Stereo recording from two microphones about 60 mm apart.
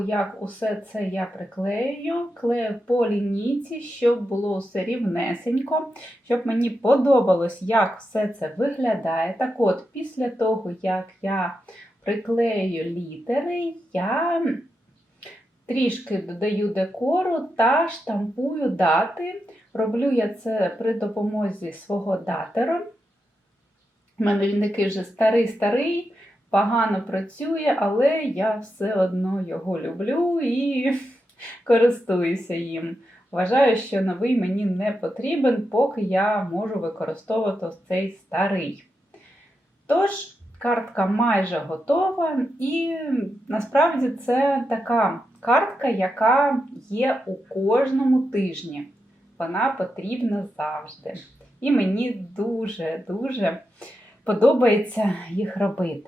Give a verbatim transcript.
Як усе це я приклею, клею по лінійці, щоб було все рівнесенько, щоб мені подобалось, як все це виглядає. Так от, після того, як я приклею літери, я трішки додаю декору та штампую дати. Роблю я це при допомозі свого датера. У мене він такий вже старий-старий, погано працює, але я все одно його люблю і користуюся їм. Вважаю, що новий мені не потрібен, поки я можу використовувати ось цей старий. Тож, картка майже готова, і насправді це така картка, яка є у кожному тижні. Вона потрібна завжди. І мені дуже-дуже подобається їх робити.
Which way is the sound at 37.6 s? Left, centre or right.
Left.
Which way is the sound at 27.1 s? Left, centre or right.
Centre.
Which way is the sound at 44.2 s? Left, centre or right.
Left.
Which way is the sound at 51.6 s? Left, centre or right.
Centre.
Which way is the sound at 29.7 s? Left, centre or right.
Centre.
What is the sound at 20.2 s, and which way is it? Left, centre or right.
Speech, centre.